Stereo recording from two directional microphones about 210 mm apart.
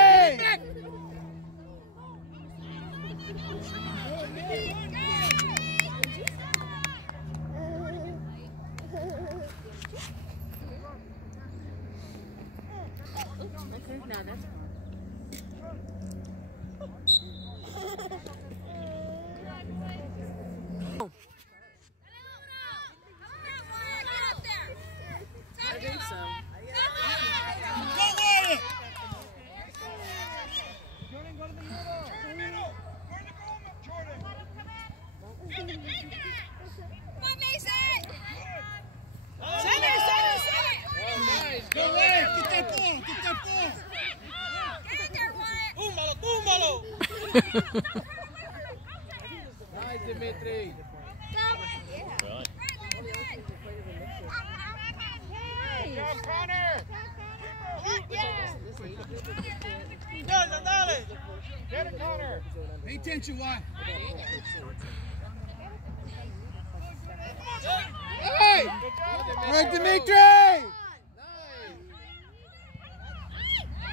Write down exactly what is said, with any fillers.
No, that's I think so. Jordan, go to the middle. Jordan. Come on, Mason. Center, center, center. Oh, nice. Go away. Get that ball. Get that ball. Get in there, Wyatt. Túmbalo, túmbalo. Nice, Dimitri. Really? Go, Connor. Dale, dale. Get it, Connor. Pay attention, Wyatt. Hey! All right, Dimitri!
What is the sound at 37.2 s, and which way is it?
Vehicle, 50° left (ahead or behind).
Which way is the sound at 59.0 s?
40° right (ahead or behind).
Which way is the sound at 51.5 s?
35° right (ahead or behind).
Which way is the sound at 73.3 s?
25° right (ahead or behind).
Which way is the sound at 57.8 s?
35° right (ahead or behind).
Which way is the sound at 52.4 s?
45° left (ahead or behind).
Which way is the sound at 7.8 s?
15° right (ahead or behind).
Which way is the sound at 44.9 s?
55° left (ahead or behind).